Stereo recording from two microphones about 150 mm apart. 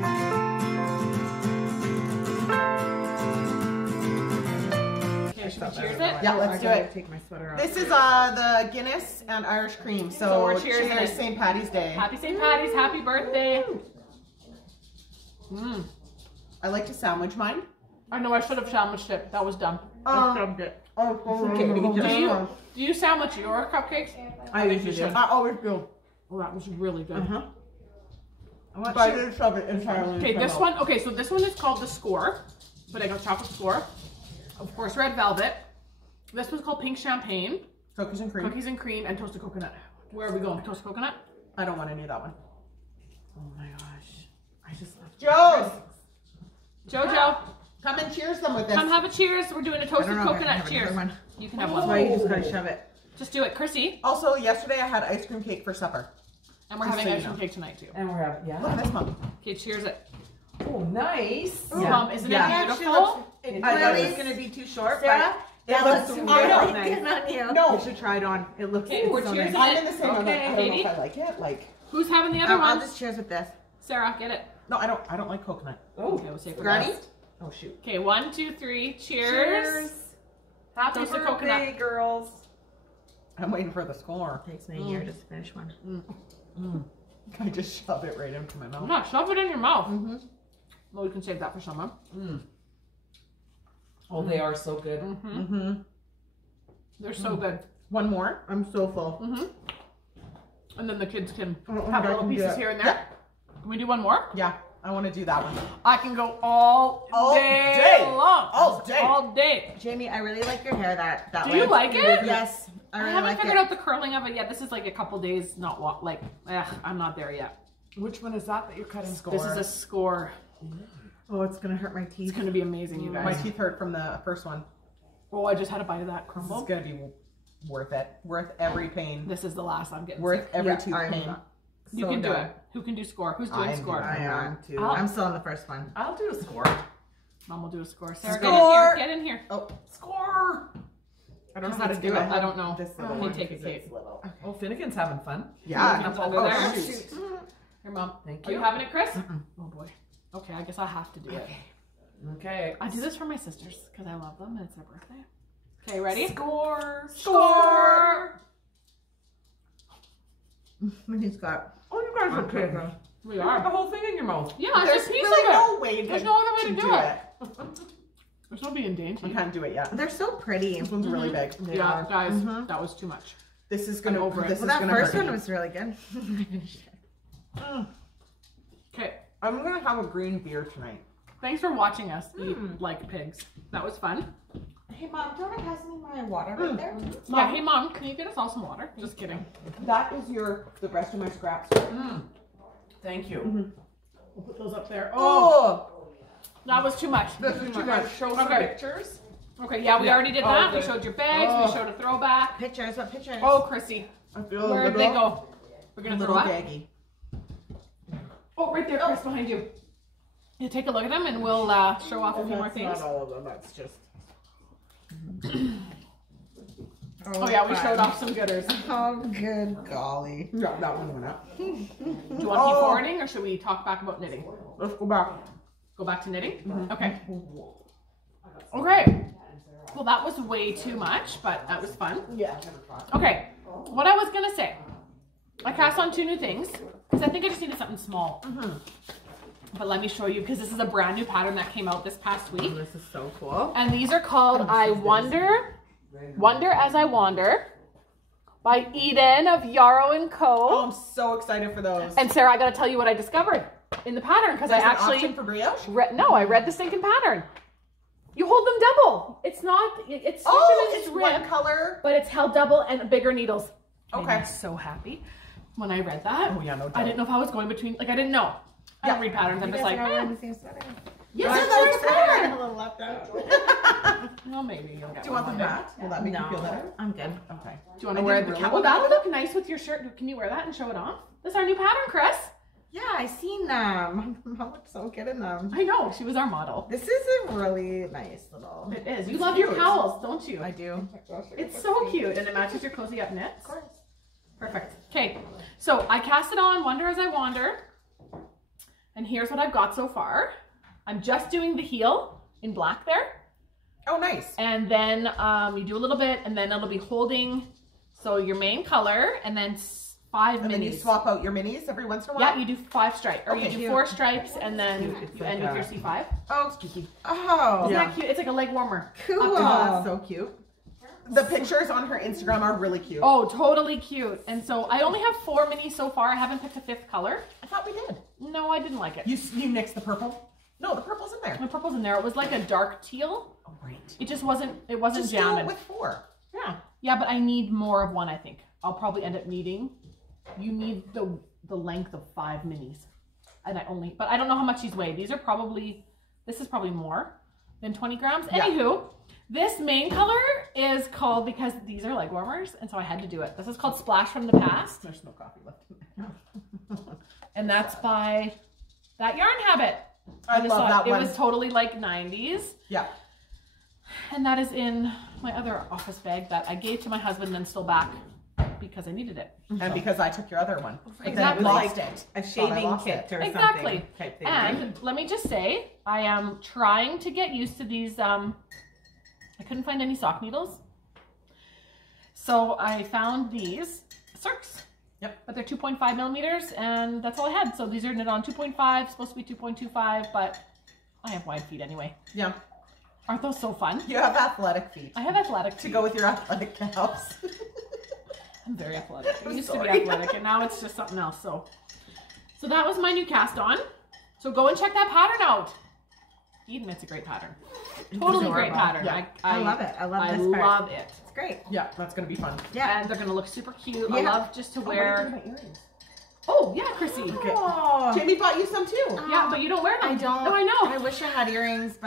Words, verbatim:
Cheers it? Yeah, let's do it. Take my sweater off. This is uh, the Guinness and Irish cream. So, so we're cheers. Cheers Saint Patty's Day. Happy Saint Patty's. Happy birthday. Mm. I like to sandwich mine. I know I should have sandwiched it. That was dumb. Um, I stubbed it. Oh, oh, okay. do, you, do you sandwich your cupcakes? I usually do. I always do. Oh, that was really good. Uh-huh. But I didn't shove it entirely. Okay, this one. Okay, so this one is called the Score. But I got chocolate Score. Of course, red velvet. This one's called pink champagne. Cookies and cream. Cookies and cream and toasted coconut. Where are we going? Toasted coconut? I don't want to do that one. Oh my gosh. I just love Joe. Jojo. Come and cheers them with this. Come have a cheers. We're doing a toasted coconut cheers. You can have one. That's why you just gotta shove it. Just do it. Chrissy. Also, yesterday I had ice cream cake for supper. And we're just having so ice cream cake tonight too. And we're having, yeah. Look at this, Mom. Okay, cheers it. Oh, nice. Ooh, yeah. Mom, isn't yeah. it beautiful? It it really is going to be too short, Sarah, but it looks really nice. On you. No, you should try it on. It looks okay, we're so nice. I'm in the same one. Okay, I don't know if I like it. Like, who's having the other um, one? I'll just cheers with this. Sarah, get it. No, I don't. I don't like coconut. Oh, okay, we'll save for Granny. Oh shoot. Okay, one, two, three. Cheers. Cheers. Happy Toast birthday, coconut. girls. I'm waiting for the score. It takes me a mm. year just to finish one. Mm. Mm. I just shove it right into my mouth. No, shove it in your mouth. Mm-hmm. Well, we can save that for someone. Mm. Oh, they are so good. Mm-hmm. Mm-hmm. They're so mm. good. One more. I'm so full. Mm-hmm. And then the kids can have little pieces here and there. Yeah. Can we do one more? Yeah, I want to do that one. I can go all, all day, day long. All day. All day. Jamie, I really like your hair that, that do way. Do you like it? Yes. I, really I haven't like figured it. out the curling of it yet. This is like a couple days, not walk. Like, ugh, I'm not there yet. Which one is that that you're cutting? Score. This is a Score. Oh, it's gonna hurt my teeth. It's gonna be amazing, you guys. My teeth hurt from the first one. Oh, I just had a bite of that crumble. It's gonna be worth it. Worth every pain. This is the last I'm getting. Worth sick. every yeah, tooth I'm pain. You so can done. do it. Who can do Score? Who's doing I'm Score? I am too. I'll, I'm still on the first one. I'll do a Score. Mom will do a Score. Sarah, score. get in here. Get in here. Oh, Score. I don't know how to do it. I don't know. This little oh, take a cake. Okay. Oh, Finnegan's having fun. Yeah. Up over oh, there. Shoot. Here, Mom. Thank you. Are you having it, Chris? Mm-mm. Oh boy. Okay, I guess I have to do it. Okay. Okay. I do this for my sisters because I love them and it's their birthday. Okay, ready? Score! Score! He's got. Oh, you guys are okay. okay. We you are. Put the whole thing in your mouth. Yeah, there's just a piece really of it. No way There's no other way to, to do, do it. it. There's no being dainty. I can't do it yet. They're so pretty. This one's mm-hmm. really big. They yeah, are. guys, mm-hmm. that was too much. This is gonna. I'm over this it. Well, is that first one me. was really good. mm. Okay. I'm gonna have a green beer tonight. Thanks for watching us eat mm. like pigs. That was fun. Hey Mom, do you want to pass me my water right mm. there? Mom, yeah. Hey Mom, can you get us all some water? Just kidding. That is your the rest of my scraps. Mm. Thank you. Mm-hmm. We'll put those up there. Oh, oh. That was too much. This is too much. Show some okay. pictures. Okay, yeah, we yeah. already did oh, that. Good. We showed your bags. Oh. We showed a throwback. Pictures. What pictures? Oh, Chrissy. I feel Where did they go? We're gonna throw baggy. Oh, right there, Chris, oh. behind you. You take a look at them and we'll uh, show off a few more things. Not all of them, that's just... Oh, oh yeah, we showed off some gooders. Oh, good golly. Yeah, that one went out. Do you want to oh. keep forwarding or should we talk back about knitting? Let's go back. Go back to knitting? Mm-hmm. Okay. Okay. Well, that was way too much, but that was fun. Yeah. Okay. What I was going to say, I cast on two new things because I think I just needed something small. Mm-hmm. But let me show you because this is a brand new pattern that came out this past week. Oh, this is so cool. And these are called I Wonder... Wonder as I Wander by Eden of Yarrow and Co. Oh, I'm so excited for those. And Sarah, I got to tell you what I discovered in the pattern because I actually an option for brioche? Read, no, I read the stinking pattern. You hold them double. It's not. It's oh, it's one color, but it's held double and bigger needles. Okay, I'm so happy when I read that. Oh yeah, no doubt. I didn't know if I was going between. Like I didn't know. I yeah. don't read patterns. I'm just like. Eh. The same sweater. Yes, that's the pattern. A little left out. Well, maybe you'll get. Do you want the hat? Will that make no. you feel better? I'm good. Okay. Do you want to wear the cap? Well, that would look nice with your shirt. Can you wear that and show it off? This is our new pattern, Chris. Yeah, I seen them. I look so good in them. I know. She was our model. This is a really nice little. It is. You it's love cute. Your cowls, don't you? I do. Oh gosh, I it's so cute, and it matches your cozy up knits. Of course. Perfect. Okay, so I cast it on Wonder as I Wander, and here's what I've got so far. I'm just doing the heel in black there. Oh, nice. And then um, you do a little bit, and then it'll be holding, so your main color, and then five and minis. And then you swap out your minis every once in a while? Yeah, you do five stripes, or okay, you do cute. four stripes, and then you like end that. with your C five. Oh, excuse Oh. Isn't yeah. that cute? It's like a leg warmer. Cool. Oh, that's so cute. The pictures on her Instagram are really cute. Oh, totally cute. And so I only have four minis so far. I haven't picked a fifth color. I thought we did. No, I didn't like it. You, you mixed the purple? No, the purple's in there. The purple's in there. It was like a dark teal. Oh, great. It just wasn't, it wasn't just jamming. Just do it with four. Yeah. Yeah, but I need more of one, I think. I'll probably end up needing, you need the the length of five minis. And I only, but I don't know how much these weigh. These are probably, this is probably more than twenty grams. Yeah. Anywho, this main color is called, because these are leg warmers, and so I had to do it. This is called Splash from the Past. There's no coffee left in there. And that's by That Yarn Habit. I, I love that it one. It was totally like nineties. Yeah. And that is in my other office bag that I gave to my husband and then stole back because I needed it. And so. Because I took your other one. Exactly. Lost like it. A shaving kit or exactly. something. And let me just say, I am trying to get used to these. Um, I couldn't find any sock needles. So I found these Cirques. Yep. But they're two point five millimeters, and that's all I had. So these are knit on two point five, supposed to be two point two five, but I have wide feet anyway. Yeah. Aren't those so fun? You have athletic feet. I have athletic feet. To go with your athletic calves. I'm very athletic. I used sorry. to be athletic, and now it's just something else. So, so that was my new cast on. So go and check that pattern out. Eden, it's a great pattern. Totally great pattern. Yeah. I, I, I love it. I love I this part. I love it. It's great. Yeah, that's going to be fun. Yeah. And they're going to look super cute. Yeah. I love just to wear. Oh, oh yeah, Chrissy. Okay. Oh. Jamie bought you some too. Oh. Yeah, but you don't wear them. I don't. No, I know. I wish I had earrings, but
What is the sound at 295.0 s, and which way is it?
A woman's voice, 30° right (ahead or behind).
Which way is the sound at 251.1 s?
30° left (ahead or behind).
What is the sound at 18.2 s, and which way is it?
Speech, 30° right (ahead or behind).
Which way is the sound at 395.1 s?
35° right (ahead or behind).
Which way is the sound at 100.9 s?
25° right (ahead or behind).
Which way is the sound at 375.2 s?
30° right (ahead or behind).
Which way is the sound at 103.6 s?
35° right (ahead or behind).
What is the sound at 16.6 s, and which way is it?
A woman's voice, 25° left (ahead or behind).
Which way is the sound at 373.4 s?
35° right (ahead or behind).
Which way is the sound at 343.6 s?
35° right (ahead or behind).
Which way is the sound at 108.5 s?
20° left (ahead or behind).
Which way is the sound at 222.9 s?
25° right (ahead or behind).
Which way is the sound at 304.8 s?
35° right (ahead or behind).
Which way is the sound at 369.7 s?
20° left (ahead or behind).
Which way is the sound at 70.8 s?
40° left (ahead or behind).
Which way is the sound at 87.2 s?
20° left (ahead or behind).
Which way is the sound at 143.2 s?
30° right (ahead or behind).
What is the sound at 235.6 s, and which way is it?
A woman's voice, 30° right (ahead or behind).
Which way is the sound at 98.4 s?
10° right (ahead or behind).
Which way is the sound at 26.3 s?
30° right (ahead or behind).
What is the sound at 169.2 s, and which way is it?
Speech, 20° left (ahead or behind).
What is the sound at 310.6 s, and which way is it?
A woman's voice, 20° left (ahead or behind).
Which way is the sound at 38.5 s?
20° right (ahead or behind).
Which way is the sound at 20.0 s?
25° left (ahead or behind).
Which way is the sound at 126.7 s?
20° left (ahead or behind).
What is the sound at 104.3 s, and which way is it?
Speech, 20° left (ahead or behind).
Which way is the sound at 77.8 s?
30° right (ahead or behind).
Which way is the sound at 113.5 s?
25° right (ahead or behind).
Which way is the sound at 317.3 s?
Centre (ahead or behind).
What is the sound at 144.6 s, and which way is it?
A woman's voice, centre (ahead or behind).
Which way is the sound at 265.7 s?
30° right (ahead or behind).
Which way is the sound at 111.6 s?
30° right (ahead or behind).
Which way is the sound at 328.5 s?
40° right (ahead or behind).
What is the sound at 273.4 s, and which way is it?
Snicker, 25° left (ahead or behind).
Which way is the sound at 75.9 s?
30° right (ahead or behind).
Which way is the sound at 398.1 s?
20° left (ahead or behind).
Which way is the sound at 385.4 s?
25° right (ahead or behind).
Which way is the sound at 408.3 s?
35° right (ahead or behind).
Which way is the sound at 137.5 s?
30° right (ahead or behind).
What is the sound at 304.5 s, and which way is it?
A woman's voice, 40° right (ahead or behind).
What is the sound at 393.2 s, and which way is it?
A woman's voice, 30° right (ahead or behind).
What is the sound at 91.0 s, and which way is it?
Speech, 25° right (ahead or behind).